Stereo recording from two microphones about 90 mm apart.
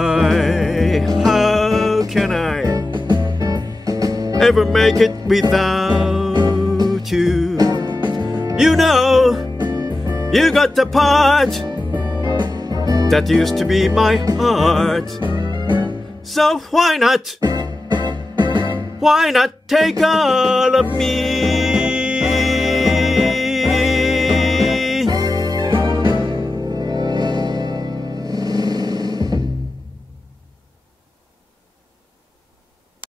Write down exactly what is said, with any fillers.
How can I ever make it without you? You know, you got the part that used to be my heart. So why not, why not take all of me?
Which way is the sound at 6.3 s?
55° right (ahead or behind).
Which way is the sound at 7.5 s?
50° right (ahead or behind).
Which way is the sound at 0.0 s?
5° right (ahead or behind).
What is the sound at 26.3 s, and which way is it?
Music, 50° right (ahead or behind).